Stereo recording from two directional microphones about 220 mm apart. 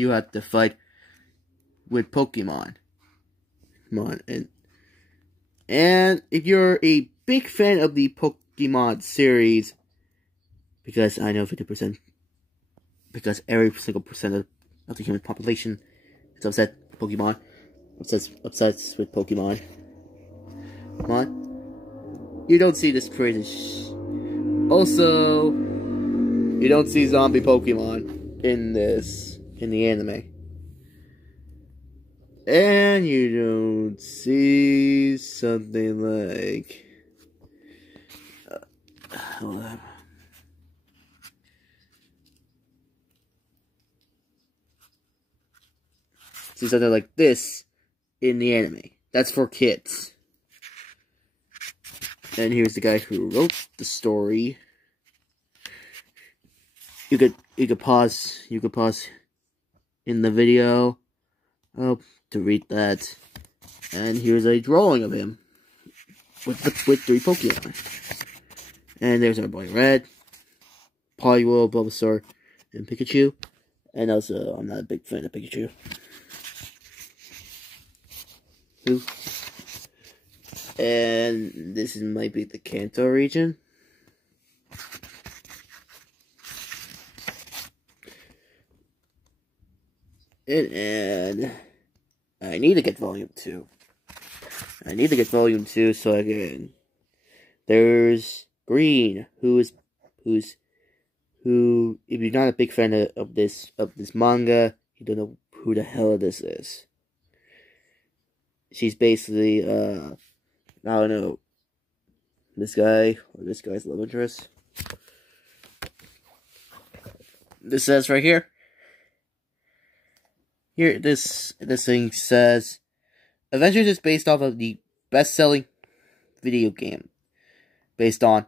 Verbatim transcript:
you have to fight with Pokemon. And, and if you're a big fan of the Pokemon series, because I know fifty percent, because every single percent of, of the human population is upset with Pokemon, obsessed, obsessed with Pokemon. Come on. You don't see this crazy sh Also, you don't see zombie Pokemon in this, in the anime. And you don't see something like... Uh, hold on. See something like this in the anime. That's for kids. And here's the guy who wrote the story. You could you could pause you could pause in the video oh, to read that. And here's a drawing of him with the with three Pokemon. And there's our boy Red, Poliwhirl, Bulbasaur, and Pikachu. And also, I'm not a big fan of Pikachu. Who? And this is, might be the Kanto region. And, and I need to get volume two. I need to get volume two so I can. There's Green, who is who's who. If you're not a big fan of, of this of this manga, you don't know who the hell this is. She's basically uh. I don't know, this guy, or this guy's love interest. This says right here, here, this, this thing says, Avengers is based off of the best-selling video game, based on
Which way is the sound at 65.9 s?
30° left (ahead or behind).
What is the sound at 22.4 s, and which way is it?
Speech, 55° left (ahead or behind).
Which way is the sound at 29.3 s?
15° left (ahead or behind).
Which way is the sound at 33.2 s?
50° left (ahead or behind).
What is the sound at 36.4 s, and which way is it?
Speech, 5° left (ahead or behind).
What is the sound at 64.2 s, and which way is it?
Speech, 25° left (ahead or behind).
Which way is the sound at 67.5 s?
35° left (ahead or behind).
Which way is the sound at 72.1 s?
45° left (ahead or behind).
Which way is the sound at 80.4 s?
30° left (ahead or behind).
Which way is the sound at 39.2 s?
20° left (ahead or behind).